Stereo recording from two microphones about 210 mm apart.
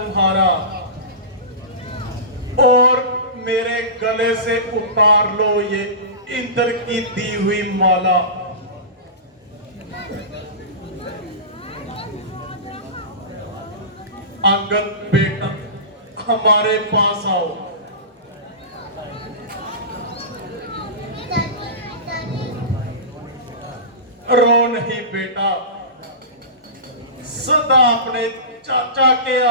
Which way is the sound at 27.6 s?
55° right (ahead or behind).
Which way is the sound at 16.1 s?
55° right (ahead or behind).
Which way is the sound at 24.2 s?
55° right (ahead or behind).